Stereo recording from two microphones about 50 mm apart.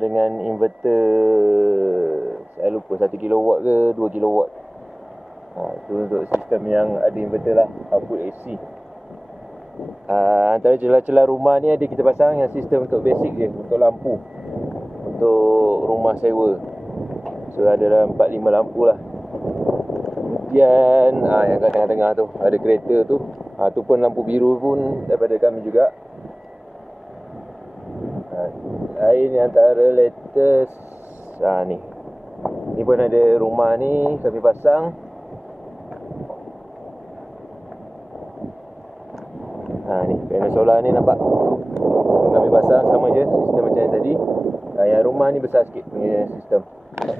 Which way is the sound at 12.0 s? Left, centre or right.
Right.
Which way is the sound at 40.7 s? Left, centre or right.
Right.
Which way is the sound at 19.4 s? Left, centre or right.
Centre.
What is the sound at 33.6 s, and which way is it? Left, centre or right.
Speech, right.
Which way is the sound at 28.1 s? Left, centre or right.
Centre.